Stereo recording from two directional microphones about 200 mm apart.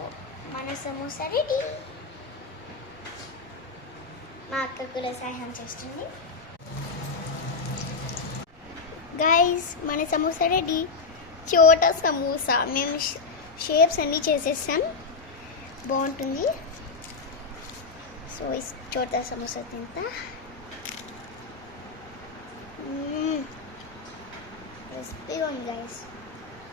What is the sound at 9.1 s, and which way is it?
A child's voice, 40° left (ahead or behind).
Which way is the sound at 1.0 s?
45° left (ahead or behind).